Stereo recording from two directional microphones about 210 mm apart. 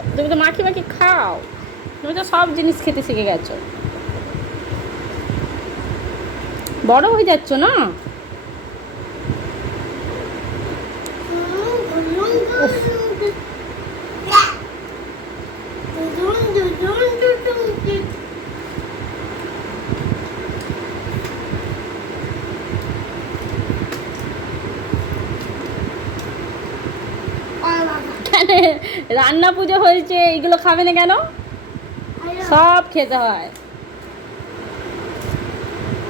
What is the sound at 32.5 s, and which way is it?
A woman's voice, 15° right (ahead or behind).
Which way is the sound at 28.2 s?
20° right (ahead or behind).